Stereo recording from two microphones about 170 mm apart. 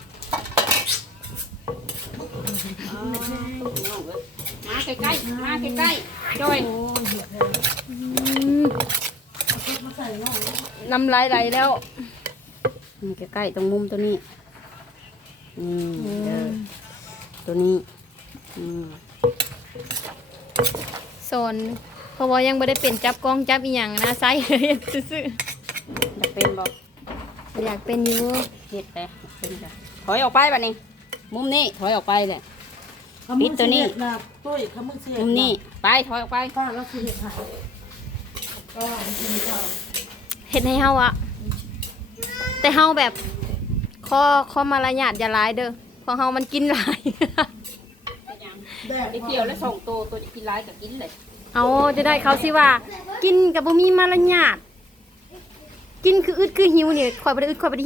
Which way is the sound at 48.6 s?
Centre (ahead or behind).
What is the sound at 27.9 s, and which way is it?
Speech, centre (ahead or behind).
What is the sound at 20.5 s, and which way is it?
Dishes, 25° right (ahead or behind).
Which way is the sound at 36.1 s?
Centre (ahead or behind).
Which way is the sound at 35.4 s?
15° left (ahead or behind).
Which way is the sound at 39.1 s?
Centre (ahead or behind).